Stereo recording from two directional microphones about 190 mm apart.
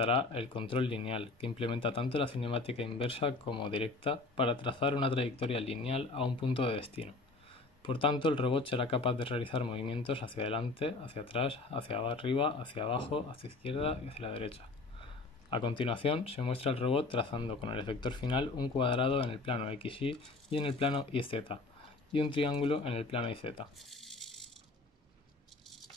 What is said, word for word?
Dará el control lineal, que implementa tanto la cinemática inversa como directa para trazar una trayectoria lineal a un punto de destino. Por tanto, el robot será capaz de realizar movimientos hacia adelante, hacia atrás, hacia arriba, hacia abajo, hacia izquierda y hacia la derecha. A continuación, se muestra el robot trazando con el efector final un cuadrado en el plano equis y y en el plano i zeta, y un triángulo en el plano i zeta.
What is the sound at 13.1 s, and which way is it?
Speech, 30° left (ahead or behind).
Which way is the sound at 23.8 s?
Centre (ahead or behind).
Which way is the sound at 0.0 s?
30° left (ahead or behind).